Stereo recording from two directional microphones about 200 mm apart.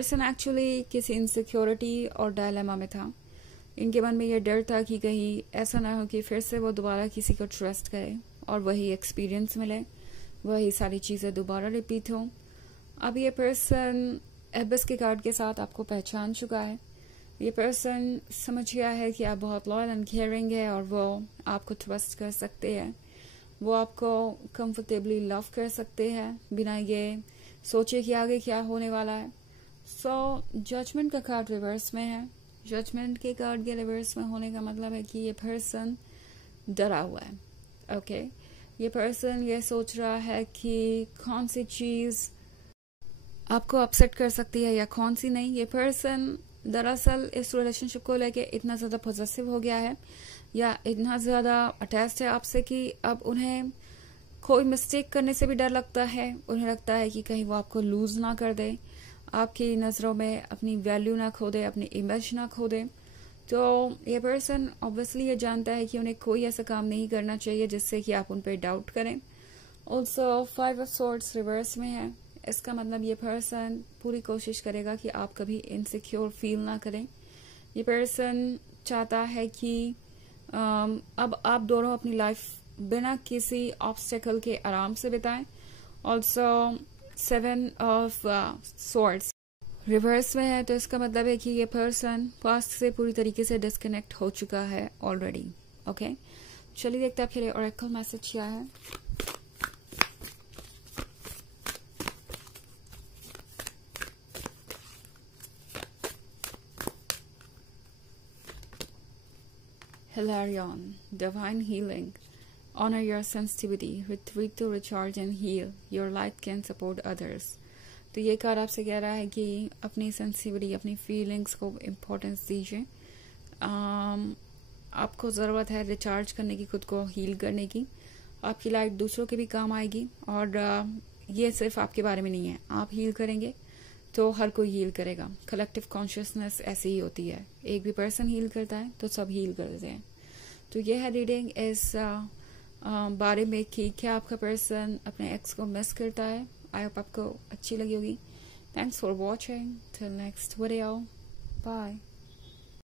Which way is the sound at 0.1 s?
35° right (ahead or behind).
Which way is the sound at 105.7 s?
10° right (ahead or behind).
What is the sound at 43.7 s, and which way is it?
A woman's voice, 45° right (ahead or behind).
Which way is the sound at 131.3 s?
40° right (ahead or behind).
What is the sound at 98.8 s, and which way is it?
Shuffling cards, centre (ahead or behind).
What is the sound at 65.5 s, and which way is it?
A woman's voice, 40° right (ahead or behind).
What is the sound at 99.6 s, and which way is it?
Shuffling cards, 15° right (ahead or behind).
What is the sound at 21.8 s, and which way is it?
Speech, 35° right (ahead or behind).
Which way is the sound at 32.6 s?
45° right (ahead or behind).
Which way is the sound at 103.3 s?
10° right (ahead or behind).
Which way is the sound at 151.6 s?
15° right (ahead or behind).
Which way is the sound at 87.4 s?
35° right (ahead or behind).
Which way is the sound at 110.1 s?
35° right (ahead or behind).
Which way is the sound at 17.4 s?
35° right (ahead or behind).